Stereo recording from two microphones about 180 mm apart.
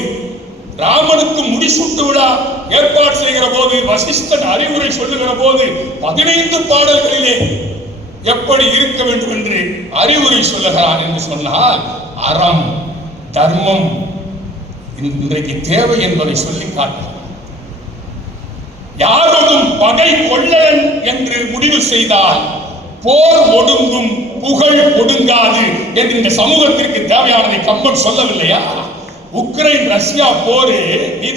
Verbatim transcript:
ராமனுக்கு முடிசூட்டு விழா ஏற்பாடு செய்கிற போது வசிஷ்டன் அறிவுரை சொல்லுகிற போது பதினைந்து பாடல்களிலே எப்படி இருக்க வேண்டும் என்று அறிவுரை சொல்லுகிறார் என்று சொன்னால் அறம் தர்மம் இன்றைக்கு தேவை என்பதை சொல்லி காட்டுகிறார். யாரோடும் பகை கொள்ளன் என்று முடிவு செய்தால் போர் ஒடுங்கும் புகழ் ஒடுங்காது என்று இந்த சமூகத்திற்கு தேவையானதை கம்பன் சொல்லவில்லையா? Ukraine Russia bore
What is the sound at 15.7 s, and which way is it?
A man's voice, 35° right (ahead or behind).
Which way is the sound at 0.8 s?
35° right (ahead or behind).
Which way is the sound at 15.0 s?
35° right (ahead or behind).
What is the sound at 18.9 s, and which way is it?
A man's voice, 35° right (ahead or behind).